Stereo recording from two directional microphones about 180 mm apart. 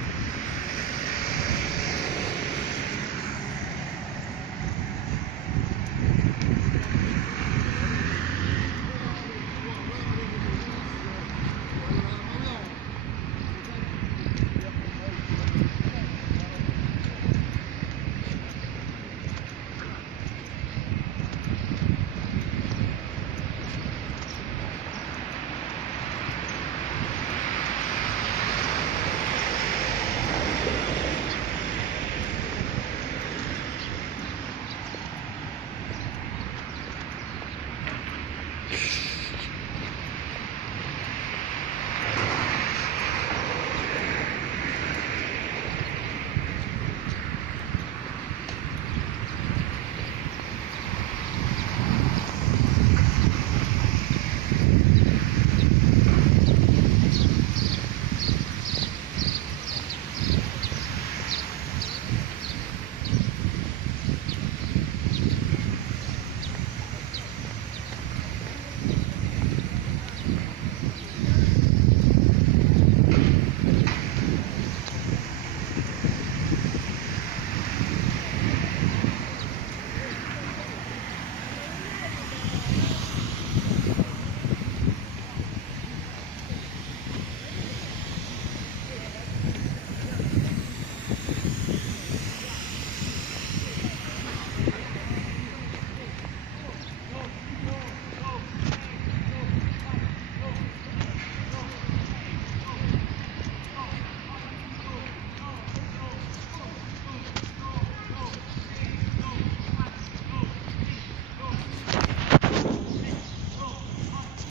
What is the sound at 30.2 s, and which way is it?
Waves, 65° left (ahead or behind).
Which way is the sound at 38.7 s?
5° left (ahead or behind).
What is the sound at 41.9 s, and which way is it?
Vehicle, 50° left (ahead or behind).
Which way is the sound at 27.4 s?
40° left (ahead or behind).